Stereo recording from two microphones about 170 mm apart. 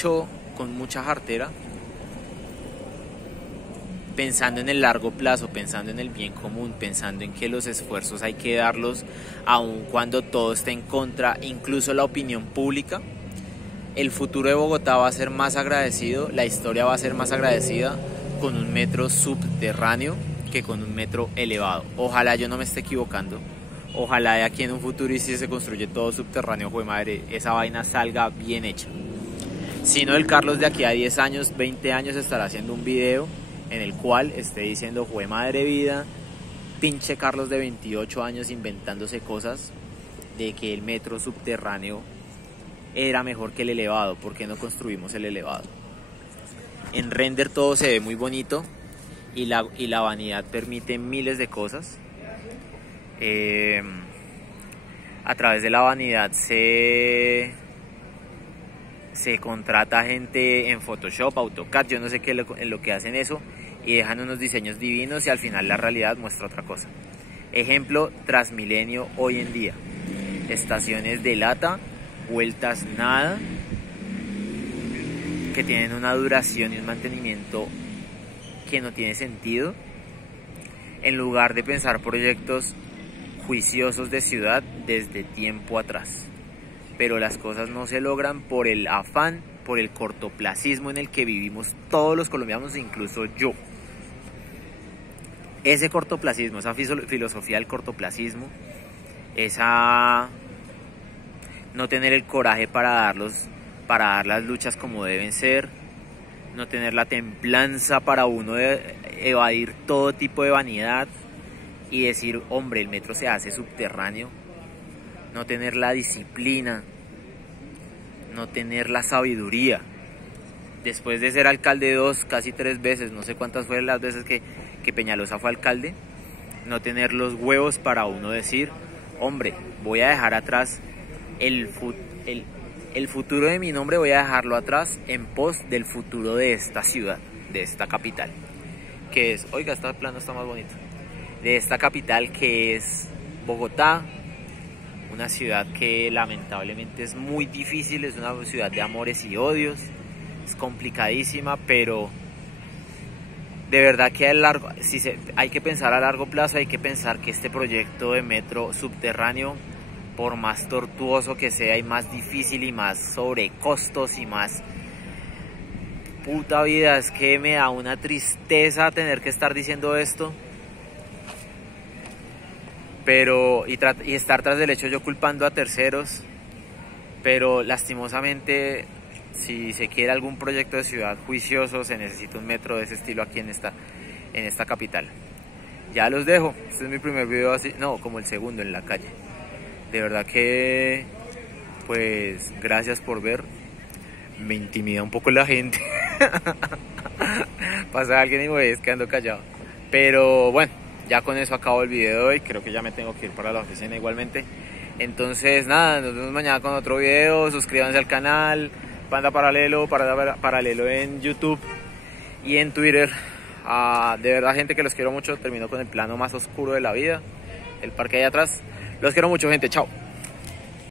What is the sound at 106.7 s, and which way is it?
Speech, 20° right (ahead or behind).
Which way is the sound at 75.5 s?
15° right (ahead or behind).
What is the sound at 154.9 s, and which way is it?
Speech, 15° right (ahead or behind).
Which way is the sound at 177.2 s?
25° right (ahead or behind).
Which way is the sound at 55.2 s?
15° right (ahead or behind).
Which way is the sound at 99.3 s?
20° right (ahead or behind).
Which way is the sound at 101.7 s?
15° right (ahead or behind).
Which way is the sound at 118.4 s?
10° right (ahead or behind).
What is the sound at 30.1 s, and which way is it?
Speech, 10° right (ahead or behind).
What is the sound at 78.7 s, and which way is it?
Speech, 10° right (ahead or behind).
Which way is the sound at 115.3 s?
10° right (ahead or behind).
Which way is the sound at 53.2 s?
15° right (ahead or behind).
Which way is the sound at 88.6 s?
10° right (ahead or behind).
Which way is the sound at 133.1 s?
15° right (ahead or behind).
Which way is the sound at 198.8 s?
5° right (ahead or behind).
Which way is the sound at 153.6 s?
15° right (ahead or behind).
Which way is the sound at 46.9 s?
15° right (ahead or behind).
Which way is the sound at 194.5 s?
20° left (ahead or behind).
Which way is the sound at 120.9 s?
20° right (ahead or behind).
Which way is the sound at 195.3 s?
Centre (ahead or behind).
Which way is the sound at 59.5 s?
15° right (ahead or behind).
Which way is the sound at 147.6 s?
15° right (ahead or behind).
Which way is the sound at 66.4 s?
15° right (ahead or behind).